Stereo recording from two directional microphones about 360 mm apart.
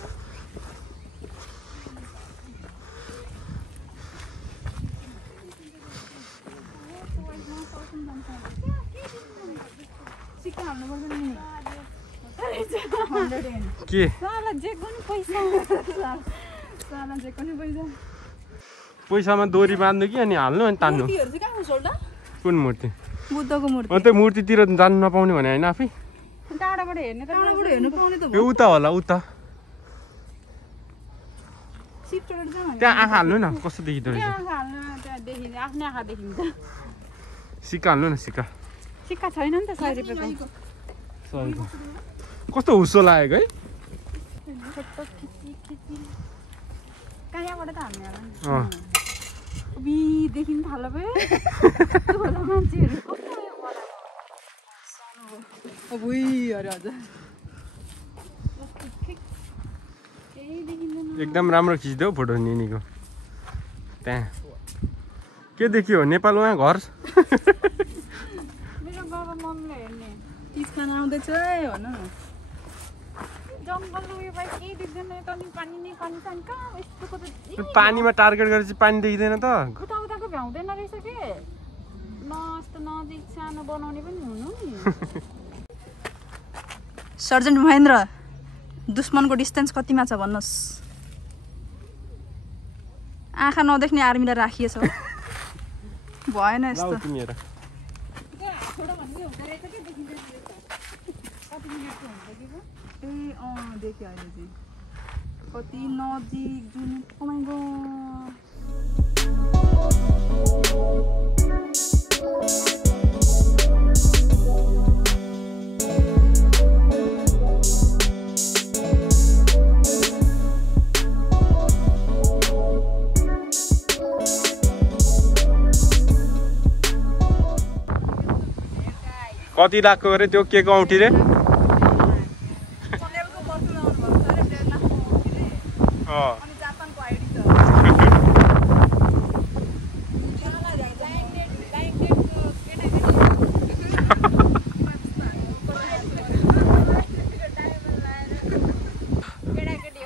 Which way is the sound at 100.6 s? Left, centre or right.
Centre.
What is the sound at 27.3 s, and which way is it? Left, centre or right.
Speech, left.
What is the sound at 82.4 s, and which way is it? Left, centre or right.
Speech, centre.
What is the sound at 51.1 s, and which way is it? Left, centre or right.
Speech, left.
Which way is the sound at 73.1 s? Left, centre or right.
Centre.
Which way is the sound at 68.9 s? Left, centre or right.
Centre.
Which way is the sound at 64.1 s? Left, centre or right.
Centre.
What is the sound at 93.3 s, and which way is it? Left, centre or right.
A woman's voice, centre.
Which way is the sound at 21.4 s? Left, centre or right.
Centre.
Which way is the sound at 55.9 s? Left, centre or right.
Centre.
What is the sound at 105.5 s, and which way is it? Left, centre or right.
Speech, centre.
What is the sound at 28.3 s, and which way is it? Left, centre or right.
Speech, centre.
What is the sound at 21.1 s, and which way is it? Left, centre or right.
Speech, centre.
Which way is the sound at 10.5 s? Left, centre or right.
Centre.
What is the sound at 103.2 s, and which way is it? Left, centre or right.
Speech, centre.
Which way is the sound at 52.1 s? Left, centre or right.
Centre.